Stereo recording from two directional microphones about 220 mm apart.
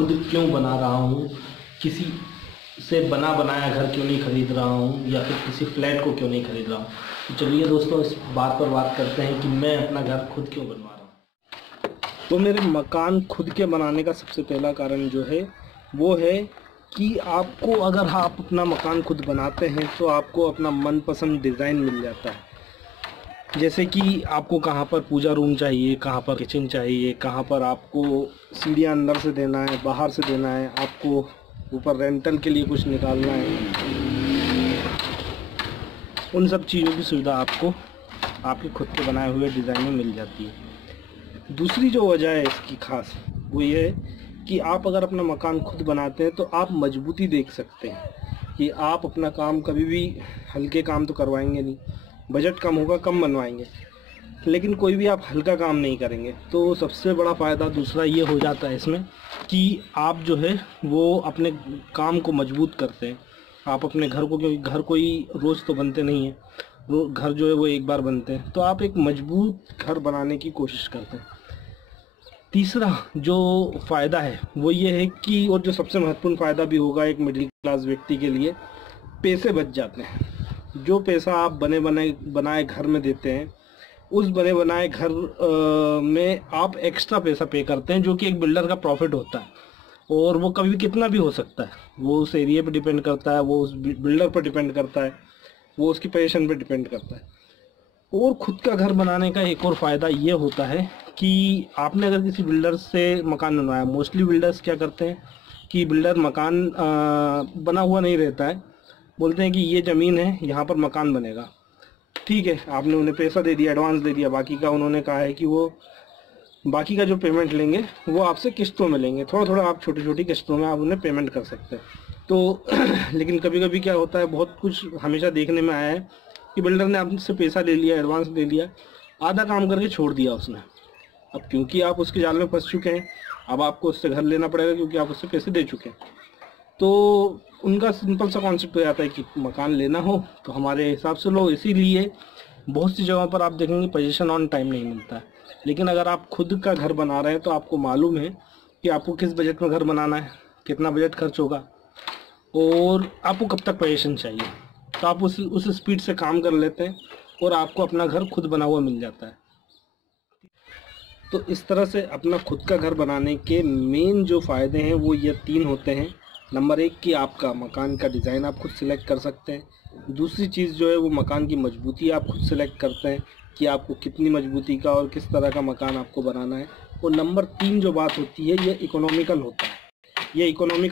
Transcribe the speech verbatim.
खुद क्यों बना रहा हूँ, किसी से बना बनाया घर क्यों नहीं खरीद रहा हूँ, या फिर किसी फ्लैट को क्यों नहीं खरीद रहा हूँ। तो चलिए दोस्तों इस बात पर बात करते हैं कि मैं अपना घर खुद क्यों बनवा रहा हूँ। तो मेरे मकान खुद के बनाने का सबसे पहला कारण जो है वो है कि आपको अगर आप अपना मकान खुद बनाते हैं तो आपको अपना मनपसंद डिज़ाइन मिल जाता है। जैसे कि आपको कहाँ पर पूजा रूम चाहिए, कहाँ पर किचन चाहिए, कहाँ पर आपको सीढ़ियाँ अंदर से देना है, बाहर से देना है, आपको ऊपर रेंटल के लिए कुछ निकालना है, उन सब चीज़ों की सुविधा आपको आपके खुद के बनाए हुए डिज़ाइन में मिल जाती है। दूसरी जो वजह है इसकी खास वो ये है कि आप अगर अपना मकान खुद बनाते हैं तो आप मजबूती देख सकते हैं कि आप अपना काम कभी भी हल्के काम तो करवाएंगे नहीं, बजट कम होगा कम बनवाएंगे, लेकिन कोई भी आप हल्का काम नहीं करेंगे। तो सबसे बड़ा फ़ायदा दूसरा ये हो जाता है इसमें कि आप जो है वो अपने काम को मजबूत करते हैं। आप अपने घर को, क्योंकि घर कोई रोज़ तो बनते नहीं है, घर जो है वो एक बार बनते हैं, तो आप एक मजबूत घर बनाने की कोशिश करते हैं। तीसरा जो फ़ायदा है वो ये है कि, और जो सबसे महत्वपूर्ण फ़ायदा भी होगा एक मिडिल क्लास व्यक्ति के लिए, पैसे बच जाते हैं। जो पैसा आप बने बनाए बनाए घर में देते हैं, उस बने बनाए घर में आप एक्स्ट्रा पैसा पे करते हैं, जो कि एक बिल्डर का प्रॉफिट होता है। और वो कभी भी कितना भी हो सकता है, वो उस एरिया पे डिपेंड करता है, वो उस बिल्डर पर डिपेंड करता है, वो उसकी पोजीशन पे डिपेंड करता है। और ख़ुद का घर बनाने का एक और फ़ायदा ये होता है कि आपने अगर किसी बिल्डर से मकान बनवाया, मोस्टली बिल्डर्स क्या करते हैं कि बिल्डर मकान आ, बना हुआ नहीं रहता है, बोलते हैं कि ये ज़मीन है यहाँ पर मकान बनेगा, ठीक है, आपने उन्हें पैसा दे दिया, एडवांस दे दिया, बाकी का उन्होंने कहा है कि वो बाकी का जो पेमेंट लेंगे वो आपसे किस्तों में लेंगे, थोड़ा थोड़ा आप छोटी छोटी किस्तों में आप उन्हें पेमेंट कर सकते हैं। तो लेकिन कभी कभी क्या होता है, बहुत कुछ हमेशा देखने में आया है कि बिल्डर ने आपसे पैसा ले लिया, एडवांस ले लिया, आधा काम करके छोड़ दिया उसने। अब क्योंकि आप उसके जाल में फंस चुके हैं, अब आपको उससे घर लेना पड़ेगा क्योंकि आप उससे पैसे दे चुके हैं। तो उनका सिंपल सा कॉन्सेप्ट हो जाता है कि मकान लेना हो तो हमारे हिसाब से लो। इसीलिए बहुत सी जगहों पर आप देखेंगे पोजीशन ऑन टाइम नहीं मिलता है। लेकिन अगर आप खुद का घर बना रहे हैं तो आपको मालूम है कि आपको किस बजट में घर बनाना है, कितना बजट खर्च होगा और आपको कब तक पोजीशन चाहिए, तो आप उस उस स्पीड से काम कर लेते हैं और आपको अपना घर खुद बना हुआ मिल जाता है। तो इस तरह से अपना खुद का घर बनाने के मेन जो फ़ायदे हैं वो ये तीन होते हैं। नंबर एक कि आपका मकान का डिज़ाइन आप खुद सिलेक्ट कर सकते हैं। दूसरी चीज़ जो है वो मकान की मजबूती आप खुद सिलेक्ट करते हैं कि आपको कितनी मजबूती का और किस तरह का मकान आपको बनाना है। और नंबर तीन जो बात होती है ये इकोनॉमिकल होता है। ये इकोनॉमिक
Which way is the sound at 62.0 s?
5° left (ahead or behind).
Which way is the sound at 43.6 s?
5° left (ahead or behind).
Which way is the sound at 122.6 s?
10° left (ahead or behind).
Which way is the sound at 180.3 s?
10° left (ahead or behind).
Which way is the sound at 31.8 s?
5° left (ahead or behind).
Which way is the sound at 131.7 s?
5° left (ahead or behind).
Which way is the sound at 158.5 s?
15° left (ahead or behind).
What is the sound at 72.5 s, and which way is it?
Speech, 10° left (ahead or behind).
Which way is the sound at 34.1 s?
15° left (ahead or behind).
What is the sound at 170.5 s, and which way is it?
Speech, 5° left (ahead or behind).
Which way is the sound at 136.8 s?
Centre (ahead or behind).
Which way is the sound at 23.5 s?
10° left (ahead or behind).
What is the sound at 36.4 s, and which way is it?
Speech, 10° left (ahead or behind).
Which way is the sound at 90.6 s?
10° left (ahead or behind).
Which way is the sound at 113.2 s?
5° left (ahead or behind).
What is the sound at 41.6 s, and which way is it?
Speech, 5° left (ahead or behind).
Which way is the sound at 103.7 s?
20° left (ahead or behind).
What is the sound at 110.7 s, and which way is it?
Speech, 5° left (ahead or behind).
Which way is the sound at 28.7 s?
10° left (ahead or behind).